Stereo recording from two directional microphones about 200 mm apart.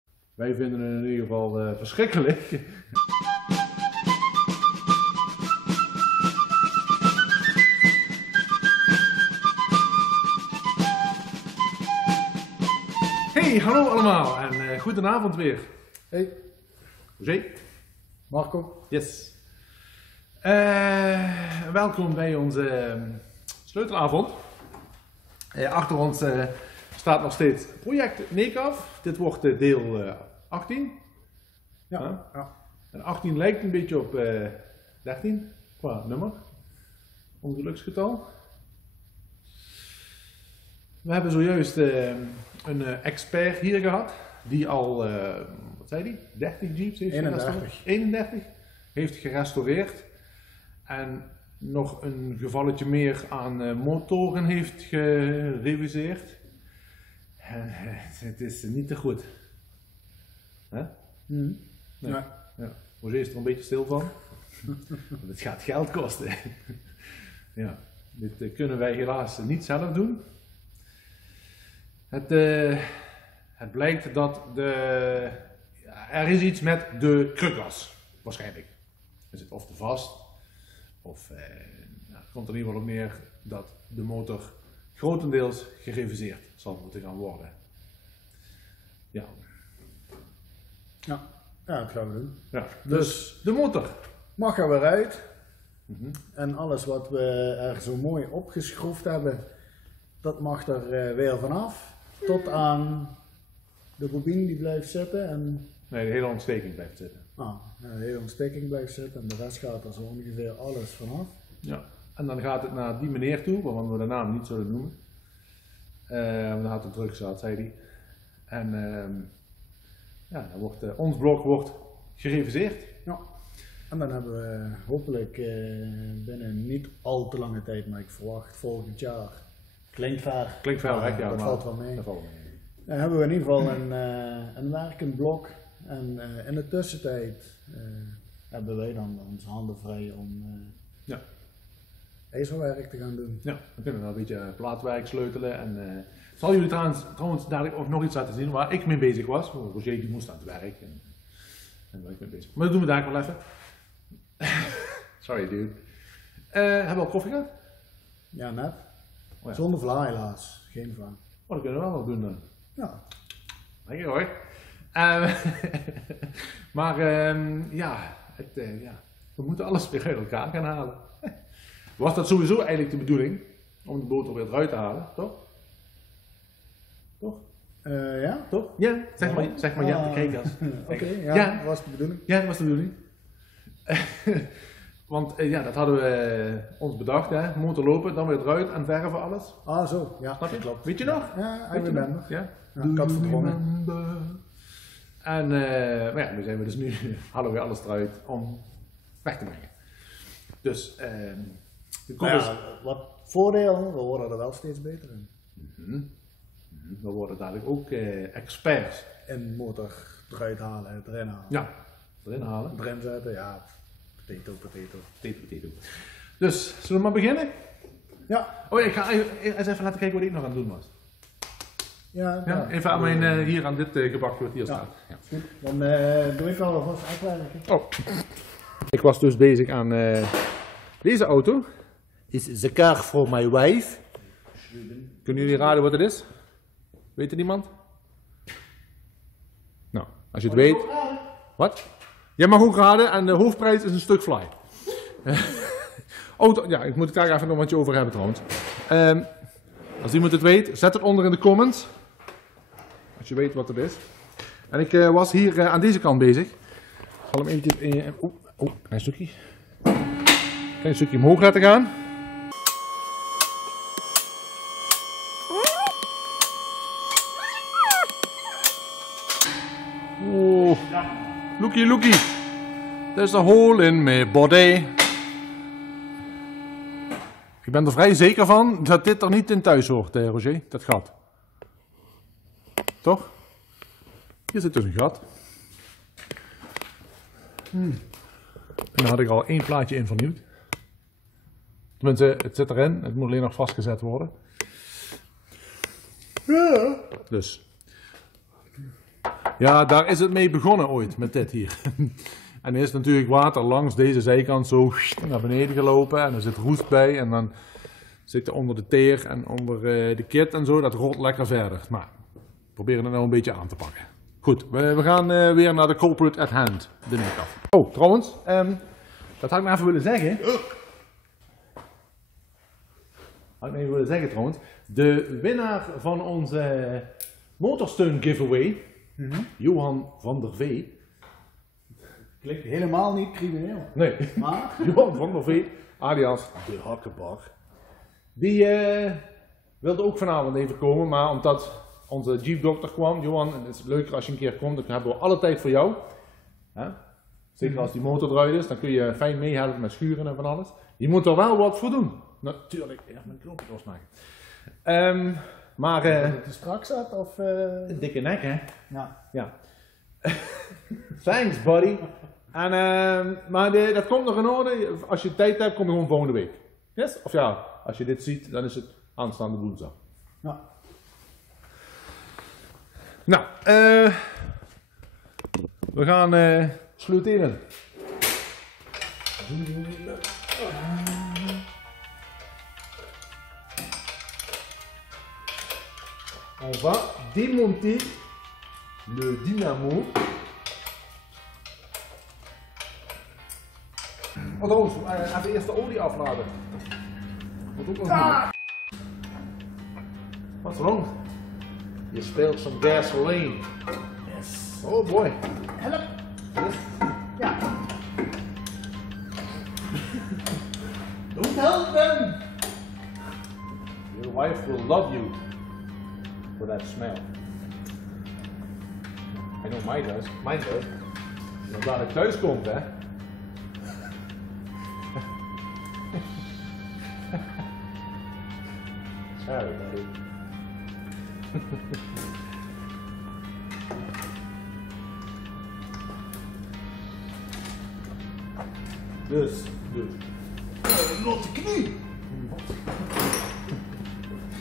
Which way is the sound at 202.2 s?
10° left (ahead or behind).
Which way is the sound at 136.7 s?
15° left (ahead or behind).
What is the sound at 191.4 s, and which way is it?
A man's voice, 10° left (ahead or behind).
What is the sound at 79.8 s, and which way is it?
A man's voice, 5° right (ahead or behind).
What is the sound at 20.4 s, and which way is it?
Speech, centre (ahead or behind).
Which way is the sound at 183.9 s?
5° right (ahead or behind).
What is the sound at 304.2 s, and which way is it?
Speech, 15° left (ahead or behind).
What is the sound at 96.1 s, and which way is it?
Speech, 15° left (ahead or behind).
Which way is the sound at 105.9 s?
Centre (ahead or behind).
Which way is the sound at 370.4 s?
15° right (ahead or behind).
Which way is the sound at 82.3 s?
5° right (ahead or behind).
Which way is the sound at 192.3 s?
5° right (ahead or behind).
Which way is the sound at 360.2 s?
10° left (ahead or behind).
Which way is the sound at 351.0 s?
10° left (ahead or behind).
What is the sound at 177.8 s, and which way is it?
Speech, 10° left (ahead or behind).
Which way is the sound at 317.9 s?
25° right (ahead or behind).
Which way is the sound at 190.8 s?
5° right (ahead or behind).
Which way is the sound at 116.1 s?
5° right (ahead or behind).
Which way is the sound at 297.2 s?
25° left (ahead or behind).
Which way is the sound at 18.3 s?
20° left (ahead or behind).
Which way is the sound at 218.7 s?
5° right (ahead or behind).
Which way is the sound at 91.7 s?
10° left (ahead or behind).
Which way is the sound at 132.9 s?
15° left (ahead or behind).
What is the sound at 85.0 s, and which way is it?
A man's voice, 5° right (ahead or behind).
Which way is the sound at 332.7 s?
15° right (ahead or behind).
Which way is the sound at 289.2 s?
15° left (ahead or behind).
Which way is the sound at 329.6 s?
5° left (ahead or behind).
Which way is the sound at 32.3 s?
15° left (ahead or behind).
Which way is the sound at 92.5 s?
5° right (ahead or behind).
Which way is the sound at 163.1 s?
5° right (ahead or behind).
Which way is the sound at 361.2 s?
5° left (ahead or behind).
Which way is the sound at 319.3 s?
15° left (ahead or behind).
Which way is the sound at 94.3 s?
15° left (ahead or behind).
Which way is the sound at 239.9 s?
25° left (ahead or behind).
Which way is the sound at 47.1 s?
15° left (ahead or behind).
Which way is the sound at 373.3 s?
55° left (ahead or behind).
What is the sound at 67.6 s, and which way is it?
Speech, centre (ahead or behind).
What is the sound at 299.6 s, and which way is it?
A man's voice, 20° left (ahead or behind).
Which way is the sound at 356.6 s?
15° right (ahead or behind).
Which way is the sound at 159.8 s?
15° left (ahead or behind).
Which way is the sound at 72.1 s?
5° right (ahead or behind).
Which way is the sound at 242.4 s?
15° left (ahead or behind).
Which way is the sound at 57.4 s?
5° right (ahead or behind).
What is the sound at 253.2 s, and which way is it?
Speech, 10° left (ahead or behind).